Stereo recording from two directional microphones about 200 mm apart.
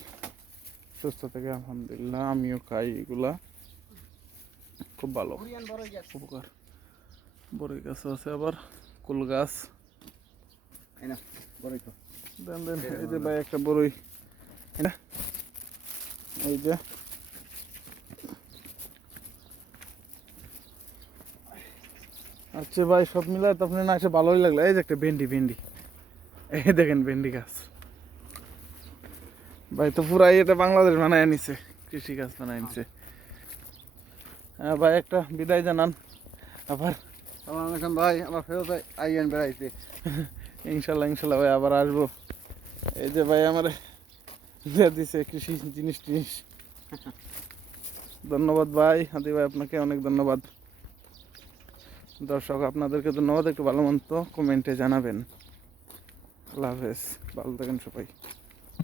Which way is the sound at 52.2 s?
5° right (ahead or behind).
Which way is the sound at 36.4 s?
15° right (ahead or behind).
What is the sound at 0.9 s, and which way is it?
Speech, 20° right (ahead or behind).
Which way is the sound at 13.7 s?
10° right (ahead or behind).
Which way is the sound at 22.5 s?
20° right (ahead or behind).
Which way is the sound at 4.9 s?
10° right (ahead or behind).